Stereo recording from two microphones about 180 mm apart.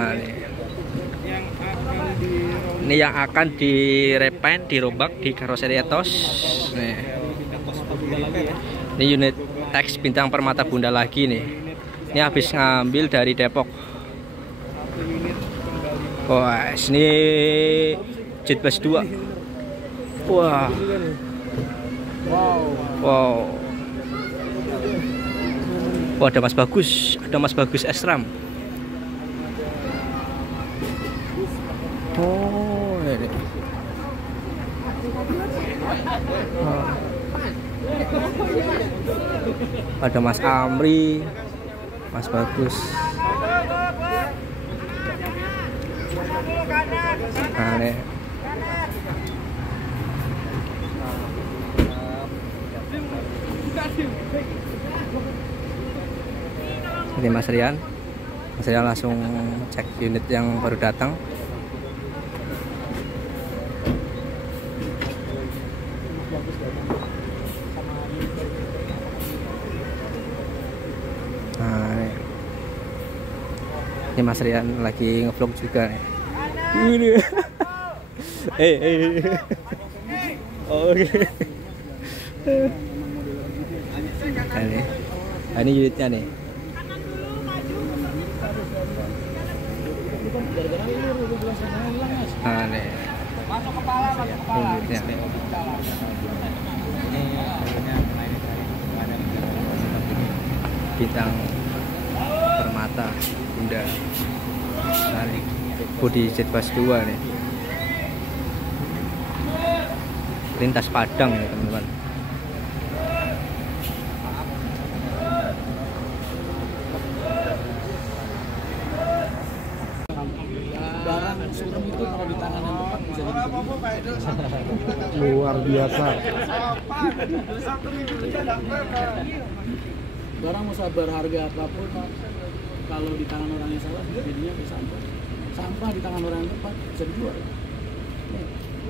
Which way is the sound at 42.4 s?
15° right (ahead or behind).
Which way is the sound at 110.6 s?
10° left (ahead or behind).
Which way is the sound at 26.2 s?
10° left (ahead or behind).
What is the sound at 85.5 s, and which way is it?
Speech, 35° right (ahead or behind).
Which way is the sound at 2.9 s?
5° left (ahead or behind).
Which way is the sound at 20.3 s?
5° left (ahead or behind).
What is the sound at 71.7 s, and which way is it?
Vehicle, 15° right (ahead or behind).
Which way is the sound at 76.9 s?
20° right (ahead or behind).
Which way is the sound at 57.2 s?
5° right (ahead or behind).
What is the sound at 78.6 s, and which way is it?
Speech, 35° right (ahead or behind).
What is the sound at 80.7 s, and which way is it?
Speech, 35° right (ahead or behind).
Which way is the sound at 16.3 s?
5° left (ahead or behind).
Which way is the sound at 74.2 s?
10° right (ahead or behind).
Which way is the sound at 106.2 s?
15° left (ahead or behind).